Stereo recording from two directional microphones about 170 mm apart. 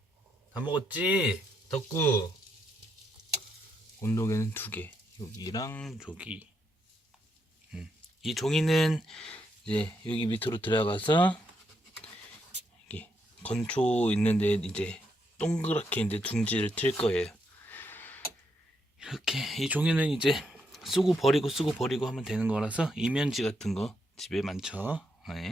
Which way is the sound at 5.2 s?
20° left (ahead or behind).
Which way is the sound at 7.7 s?
5° right (ahead or behind).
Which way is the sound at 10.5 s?
30° left (ahead or behind).